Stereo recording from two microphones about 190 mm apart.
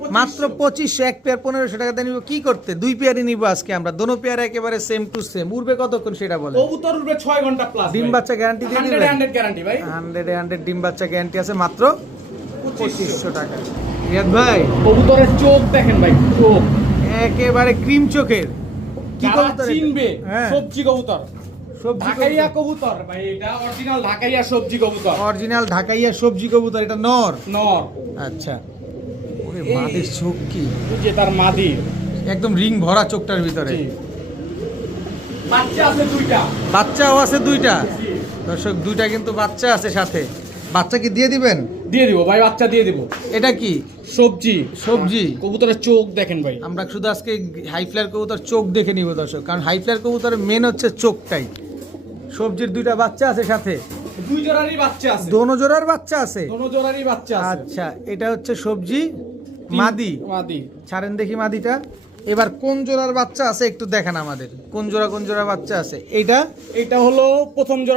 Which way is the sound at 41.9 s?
50° right (ahead or behind).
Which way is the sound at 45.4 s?
60° right (ahead or behind).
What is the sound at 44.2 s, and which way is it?
A man's voice, 55° right (ahead or behind).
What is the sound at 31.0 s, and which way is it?
Speech, 45° right (ahead or behind).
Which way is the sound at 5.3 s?
20° left (ahead or behind).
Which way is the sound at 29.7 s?
55° right (ahead or behind).